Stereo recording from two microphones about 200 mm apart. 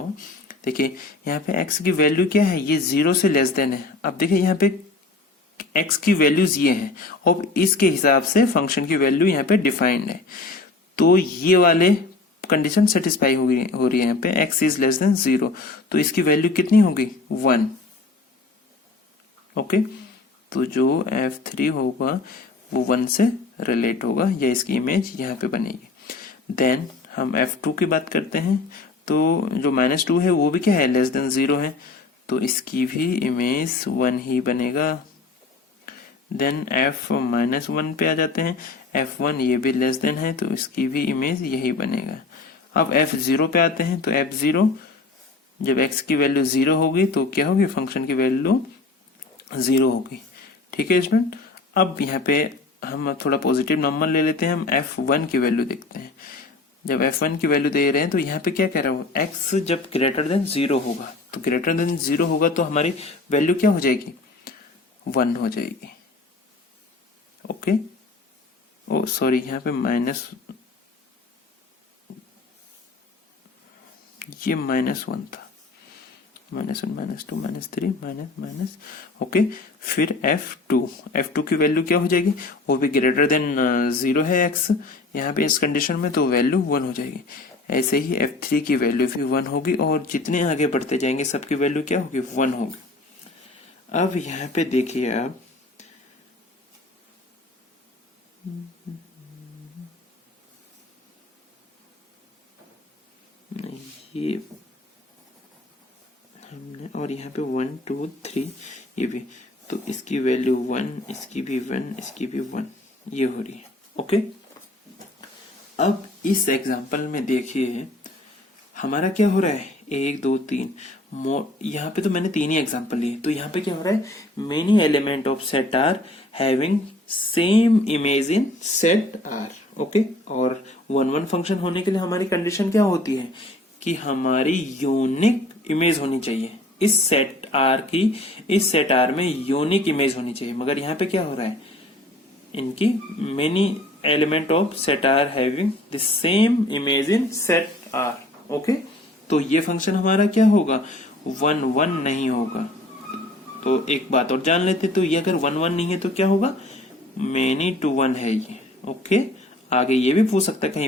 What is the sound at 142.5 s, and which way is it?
Speech, 30° left (ahead or behind).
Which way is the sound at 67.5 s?
45° left (ahead or behind).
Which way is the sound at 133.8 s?
35° left (ahead or behind).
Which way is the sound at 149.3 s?
35° left (ahead or behind).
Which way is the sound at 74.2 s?
45° left (ahead or behind).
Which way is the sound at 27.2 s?
50° left (ahead or behind).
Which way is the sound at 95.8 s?
35° left (ahead or behind).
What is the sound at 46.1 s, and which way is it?
Speech, 50° left (ahead or behind).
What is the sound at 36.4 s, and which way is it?
Speech, 45° left (ahead or behind).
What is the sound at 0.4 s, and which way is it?
Speech, 45° left (ahead or behind).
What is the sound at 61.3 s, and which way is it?
Speech, 45° left (ahead or behind).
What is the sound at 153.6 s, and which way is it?
Speech, 35° left (ahead or behind).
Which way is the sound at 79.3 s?
45° left (ahead or behind).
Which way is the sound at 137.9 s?
30° left (ahead or behind).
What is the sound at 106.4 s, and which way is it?
Speech, 35° left (ahead or behind).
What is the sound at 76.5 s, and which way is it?
Speech, 45° left (ahead or behind).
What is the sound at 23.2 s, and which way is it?
Speech, 45° left (ahead or behind).